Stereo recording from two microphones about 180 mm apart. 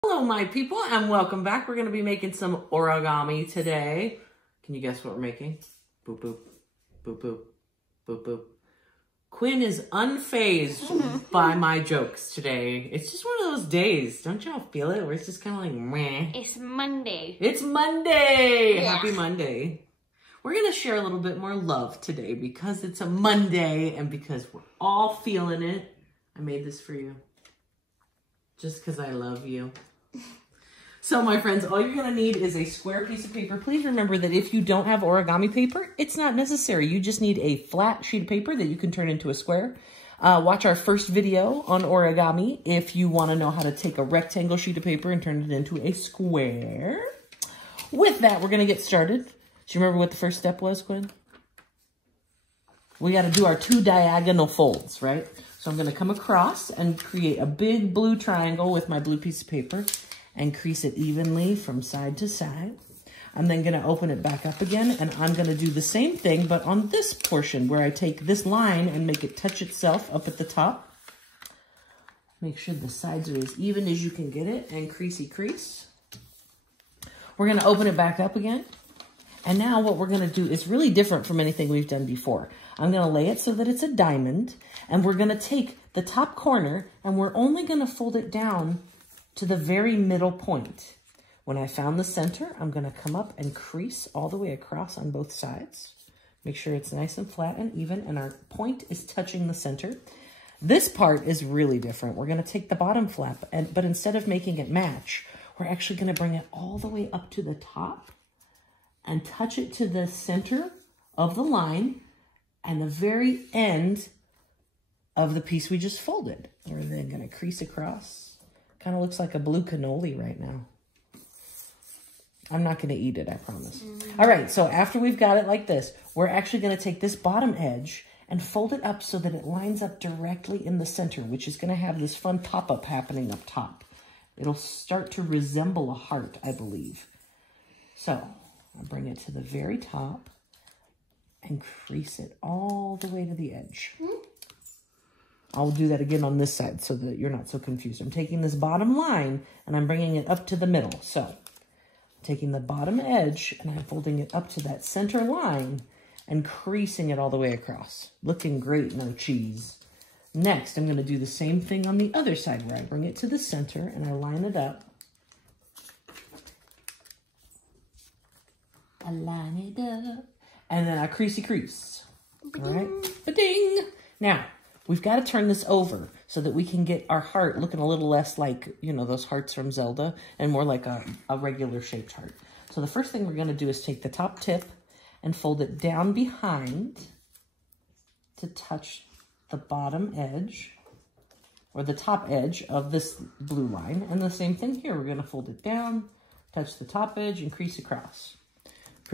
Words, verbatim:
Hello my people and welcome back. We're going to be making some origami today. Can you guess what we're making? Boop boop, boop boop, boop boop. Quinn is unfazed by my jokes today. It's just one of those days. Don't y'all feel it? Where it's just kind of like meh. It's Monday. It's Monday. Yeah. Happy Monday. We're going to share a little bit more love today because it's a Monday and because we're all feeling it. I made this for you. Just because I love you. So my friends, all you're going to need is a square piece of paper. Please remember that if you don't have origami paper, it's not necessary. You just need a flat sheet of paper that you can turn into a square. Uh, watch our first video on origami if you want to know how to take a rectangle sheet of paper and turn it into a square. With that, we're going to get started. Do you remember what the first step was, Quinn? We got to do our two diagonal folds, right? So I'm going to come across and create a big blue triangle with my blue piece of paper and crease it evenly from side to side. I'm then going to open it back up again, and I'm going to do the same thing, but on this portion where I take this line and make it touch itself up at the top. Make sure the sides are as even as you can get it, and creasey crease. We're going to open it back up again. And now what we're going to do is really different from anything we've done before. I'm going to lay it so that it's a diamond, and we're going to take the top corner, and we're only going to fold it down to the very middle point. When I found the center, I'm going to come up and crease all the way across on both sides. Make sure it's nice and flat and even, and our point is touching the center. This part is really different. We're going to take the bottom flap, and but instead of making it match, we're actually going to bring it all the way up to the top and touch it to the center of the line and the very end of the piece we just folded. We're then going to crease across. Kind of looks like a blue cannoli right now. I'm not going to eat it, I promise. Mm. All right, so after we've got it like this, we're actually going to take this bottom edge and fold it up so that it lines up directly in the center, which is going to have this fun pop-up happening up top. It'll start to resemble a heart, I believe. So I'll bring it to the very top and crease it all the way to the edge. Mm. I'll do that again on this side so that you're not so confused. I'm taking this bottom line and I'm bringing it up to the middle. So I'm taking the bottom edge and I'm folding it up to that center line and creasing it all the way across. Looking great, no cheese. Next, I'm going to do the same thing on the other side where I bring it to the center and I line it up. I line it up. And then I creasy crease. Ba-ding. All right? Ba-ding! Now, we've got to turn this over so that we can get our heart looking a little less like, you know, those hearts from Zelda and more like a, a regular shaped heart. So the first thing we're going to do is take the top tip and fold it down behind to touch the bottom edge or the top edge of this blue line. And the same thing here. We're going to fold it down, touch the top edge, and crease across.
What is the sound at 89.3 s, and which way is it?
Speech, 30° left (ahead or behind).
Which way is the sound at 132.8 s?
40° left (ahead or behind).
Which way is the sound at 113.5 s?
40° left (ahead or behind).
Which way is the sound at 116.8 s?
65° left (ahead or behind).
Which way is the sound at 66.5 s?
40° left (ahead or behind).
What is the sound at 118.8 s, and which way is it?
Speech, 45° left (ahead or behind).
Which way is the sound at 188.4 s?
35° left (ahead or behind).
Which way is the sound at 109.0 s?
35° left (ahead or behind).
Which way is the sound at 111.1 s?
35° left (ahead or behind).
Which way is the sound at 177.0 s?
40° left (ahead or behind).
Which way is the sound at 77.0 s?
40° left (ahead or behind).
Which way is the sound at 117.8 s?
65° left (ahead or behind).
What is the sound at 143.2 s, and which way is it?
Speech, 50° left (ahead or behind).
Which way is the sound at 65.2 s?
40° left (ahead or behind).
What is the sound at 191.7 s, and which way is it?
Speech, 35° left (ahead or behind).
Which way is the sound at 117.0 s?
50° left (ahead or behind).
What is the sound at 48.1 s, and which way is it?
Speech, 40° left (ahead or behind).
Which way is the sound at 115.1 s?
50° left (ahead or behind).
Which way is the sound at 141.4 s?
35° left (ahead or behind).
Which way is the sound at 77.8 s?
35° left (ahead or behind).